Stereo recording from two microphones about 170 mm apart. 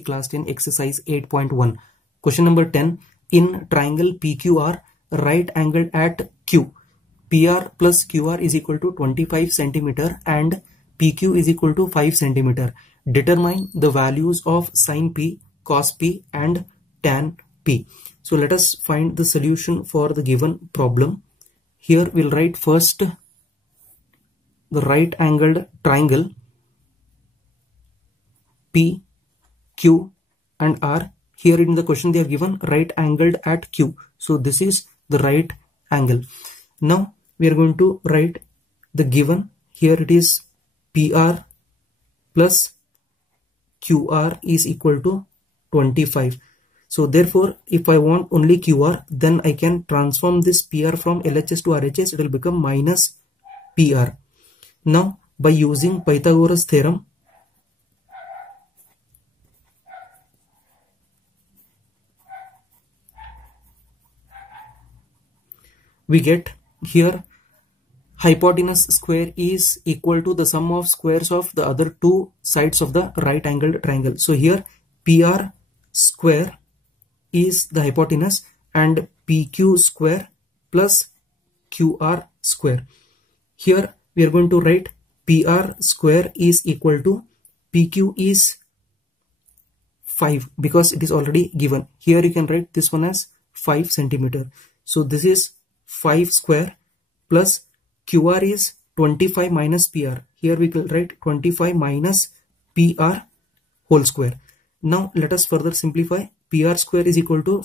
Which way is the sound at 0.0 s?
40° left (ahead or behind).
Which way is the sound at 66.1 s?
45° left (ahead or behind).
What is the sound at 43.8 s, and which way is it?
Speech, 45° left (ahead or behind).